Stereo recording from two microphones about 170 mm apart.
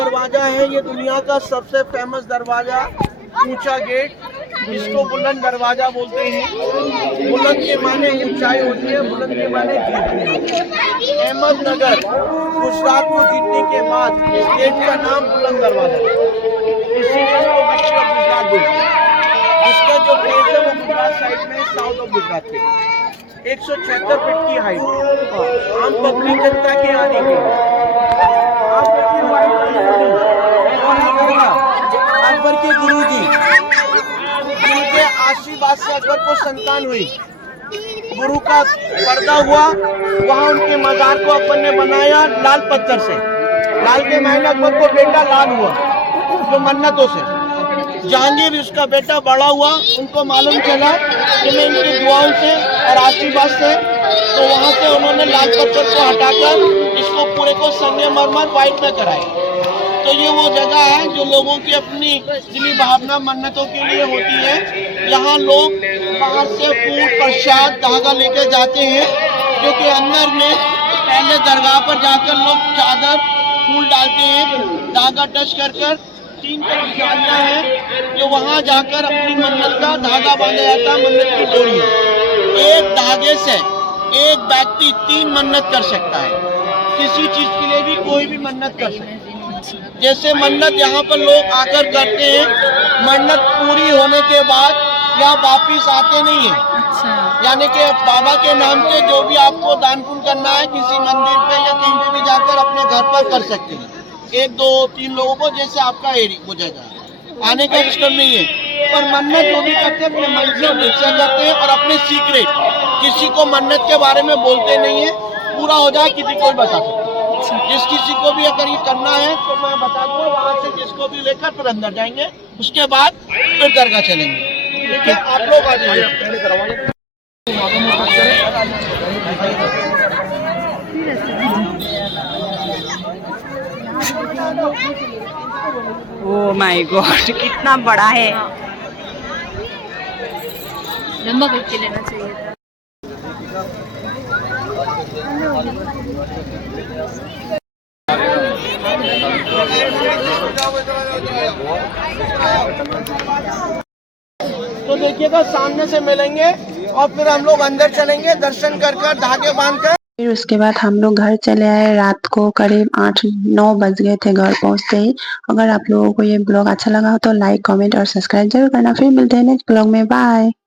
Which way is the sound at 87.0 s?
30° right (ahead or behind).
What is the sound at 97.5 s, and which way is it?
Speech, 30° right (ahead or behind).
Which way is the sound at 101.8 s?
30° right (ahead or behind).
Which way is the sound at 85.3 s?
30° right (ahead or behind).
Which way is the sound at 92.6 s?
90° right.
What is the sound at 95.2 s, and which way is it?
Speech, 30° right (ahead or behind).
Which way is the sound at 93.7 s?
30° right (ahead or behind).